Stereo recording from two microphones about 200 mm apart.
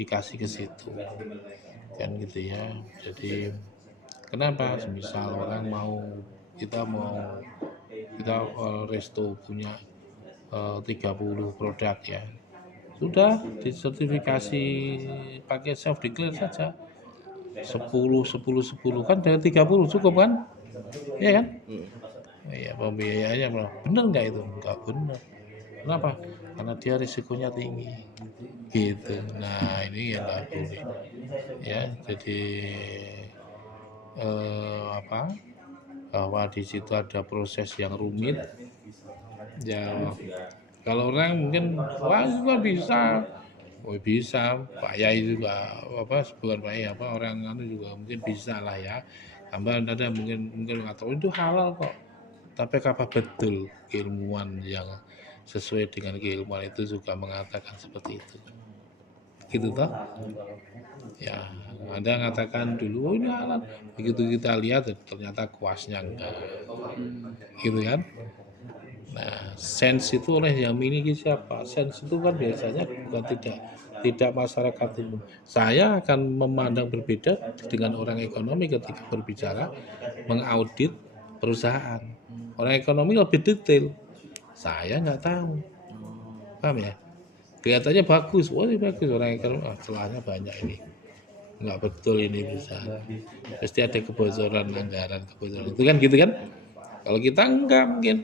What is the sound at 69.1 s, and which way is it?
Speech, 60° left (ahead or behind).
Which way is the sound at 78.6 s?
55° left (ahead or behind).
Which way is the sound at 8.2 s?
60° left (ahead or behind).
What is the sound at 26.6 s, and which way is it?
A man's voice, 60° left (ahead or behind).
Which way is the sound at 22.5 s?
60° left (ahead or behind).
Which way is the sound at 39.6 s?
55° left (ahead or behind).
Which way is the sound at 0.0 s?
60° left (ahead or behind).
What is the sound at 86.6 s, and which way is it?
A man's voice, 55° left (ahead or behind).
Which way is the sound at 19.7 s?
60° left (ahead or behind).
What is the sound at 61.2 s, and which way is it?
Speech, 60° left (ahead or behind).